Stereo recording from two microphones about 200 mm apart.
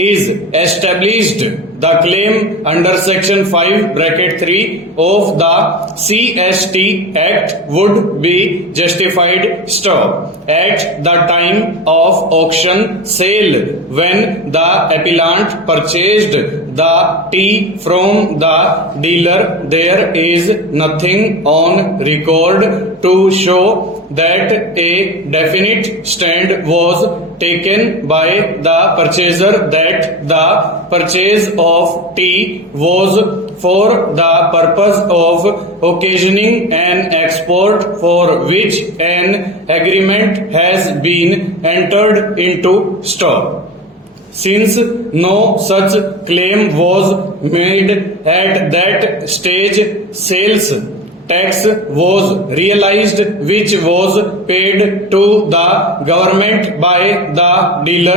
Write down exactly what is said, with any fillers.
is established the claim under section five bracket three of the C S T Act would be justified. Stop. At the time of auction sale, when the appellant purchased the tea from the dealer, there is nothing on record to show that a definite stand was taken by the purchaser that the purchase of tea was for the purpose of occasioning an export for which an agreement has been entered into. Stop. Since no such claim was made at that stage, sales tax was realized, which was paid to the government by the dealer.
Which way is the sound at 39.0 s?
30° right (ahead or behind).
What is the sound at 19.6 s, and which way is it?
A man's voice, 30° right (ahead or behind).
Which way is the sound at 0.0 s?
30° right (ahead or behind).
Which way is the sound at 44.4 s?
30° right (ahead or behind).